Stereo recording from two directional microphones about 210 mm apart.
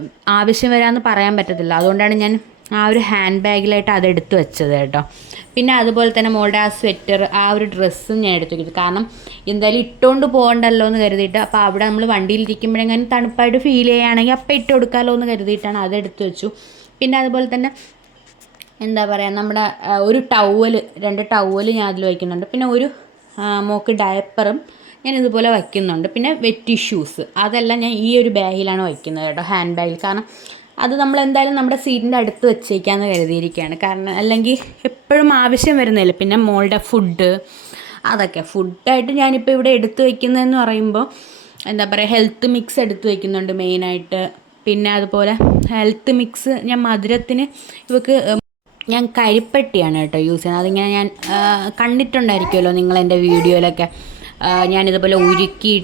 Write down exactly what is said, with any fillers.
ആവശ്യം വരാമെന്ന് പറയാൻ പറ്റത്തില്ല. അതുകൊണ്ടാണ് ഞാൻ ആ ഒരു ഹാൻഡ് ബാഗിലായിട്ട് അതെടുത്ത് വെച്ചത് കേട്ടോ. പിന്നെ അതുപോലെ തന്നെ മോളുടെ ആ സ്വെറ്റർ, ആ ഒരു ഡ്രസ്സും ഞാൻ എടുത്തു വെച്ചത്. കാരണം എന്തായാലും ഇട്ടുകൊണ്ട് പോകണ്ടല്ലോ എന്ന് കരുതിയിട്ട്. അപ്പോൾ അവിടെ നമ്മൾ വണ്ടിയിലിരിക്കുമ്പോഴെങ്ങനെ തണുപ്പായിട്ട് ഫീൽ ചെയ്യുകയാണെങ്കിൽ അപ്പം ഇട്ട് കൊടുക്കാമല്ലോ എന്ന് കരുതിയിട്ടാണ് അതെടുത്ത് വെച്ചു. പിന്നെ അതുപോലെ തന്നെ എന്താ പറയുക, നമ്മുടെ ഒരു ടവൽ, രണ്ട് ടവൽ ഞാൻ അതിൽ വയ്ക്കുന്നുണ്ട്. പിന്നെ ഒരു മോക്ക് ഡയപ്പറും ഞാൻ ഇതുപോലെ വയ്ക്കുന്നുണ്ട്. പിന്നെ വെറ്റ് ടിഷ്യൂസ് അതെല്ലാം ഞാൻ ഈ ഒരു ബാഗിലാണ് വയ്ക്കുന്നത് കേട്ടോ, ഹാൻഡ് ബാഗിൽ. കാരണം അത് നമ്മൾ എന്തായാലും നമ്മുടെ സീറ്റിൻ്റെ അടുത്ത് വെച്ചേക്കാമെന്ന് കരുതിയിരിക്കുകയാണ്. കാരണം അല്ലെങ്കിൽ എപ്പോഴും ആവശ്യം വരുന്നില്ല. പിന്നെ മോളുടെ ഫുഡ്, അതൊക്കെ ഫുഡായിട്ട് ഞാനിപ്പോൾ ഇവിടെ എടുത്ത് വയ്ക്കുന്നതെന്ന് പറയുമ്പോൾ എന്താ പറയുക, ഹെൽത്ത് മിക്സ് എടുത്ത് വയ്ക്കുന്നുണ്ട് മെയിനായിട്ട്. പിന്നെ അതുപോലെ ഹെൽത്ത് മിക്സ് ഞാൻ മധുരത്തിന് ഇവക്ക് ഞാൻ കരിപ്പട്ടിയാണ് കേട്ടോ യൂസ് ചെയ്യുന്നത്. അതിങ്ങനെ ഞാൻ കണ്ടിട്ടുണ്ടായിരിക്കുമല്ലോ നിങ്ങൾ എൻ്റെ വീഡിയോയിലൊക്കെ. ഞാനിതുപോലെ ഉരുക്കി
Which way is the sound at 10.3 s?
35° right (ahead or behind).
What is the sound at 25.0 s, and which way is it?
A woman's voice, 35° right (ahead or behind).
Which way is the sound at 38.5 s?
25° right (ahead or behind).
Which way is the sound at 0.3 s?
50° right (ahead or behind).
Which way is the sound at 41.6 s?
40° right (ahead or behind).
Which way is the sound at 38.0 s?
50° right (ahead or behind).